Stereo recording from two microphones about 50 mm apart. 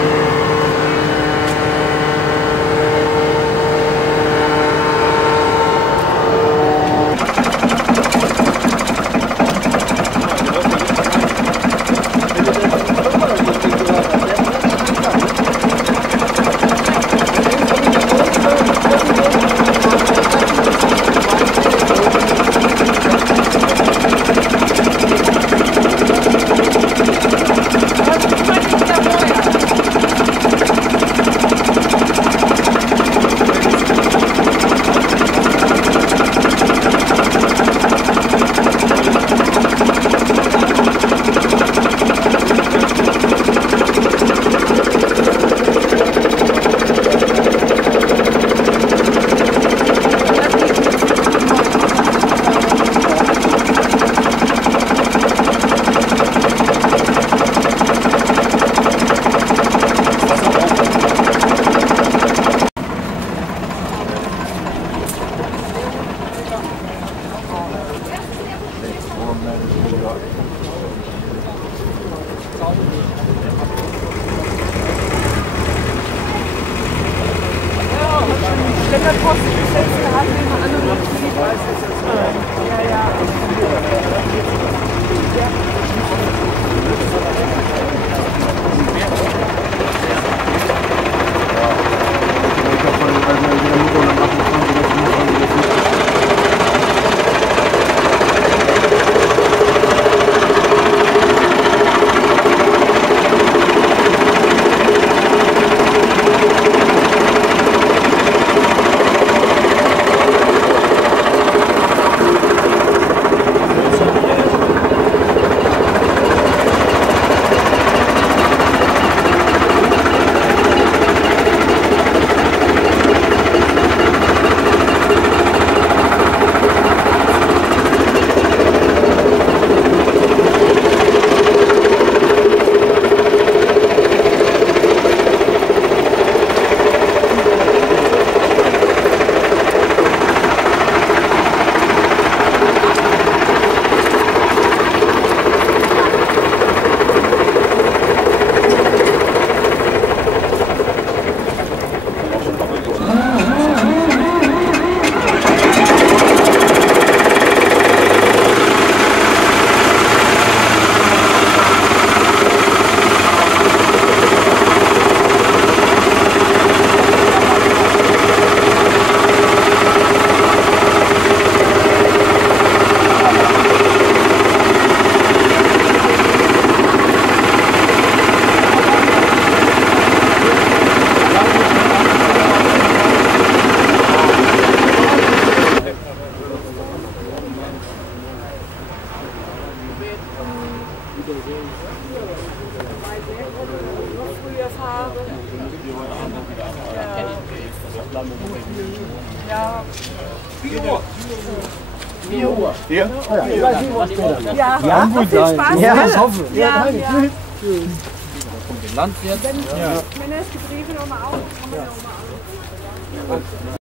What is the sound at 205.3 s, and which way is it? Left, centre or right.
Speech, right.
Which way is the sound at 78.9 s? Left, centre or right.
Left.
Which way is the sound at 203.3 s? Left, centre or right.
Centre.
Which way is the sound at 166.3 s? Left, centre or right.
Centre.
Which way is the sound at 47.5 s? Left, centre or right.
Centre.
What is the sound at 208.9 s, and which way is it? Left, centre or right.
Speech, right.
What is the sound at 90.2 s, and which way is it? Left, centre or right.
Vehicle, centre.